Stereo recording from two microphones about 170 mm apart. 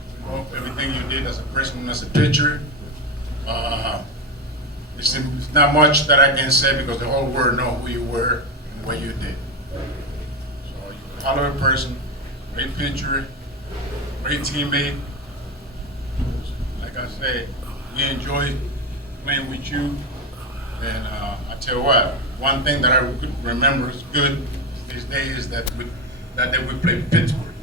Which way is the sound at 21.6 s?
60° right (ahead or behind).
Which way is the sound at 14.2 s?
60° right (ahead or behind).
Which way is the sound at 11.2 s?
60° right (ahead or behind).